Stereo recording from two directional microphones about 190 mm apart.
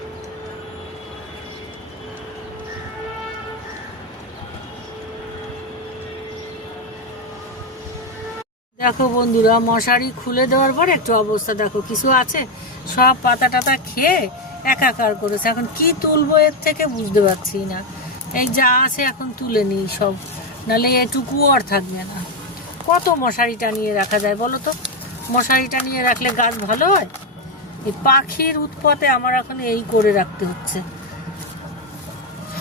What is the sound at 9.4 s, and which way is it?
Speech, 50° left (ahead or behind).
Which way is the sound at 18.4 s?
45° left (ahead or behind).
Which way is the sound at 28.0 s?
50° left (ahead or behind).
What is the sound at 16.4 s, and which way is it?
Speech, 50° left (ahead or behind).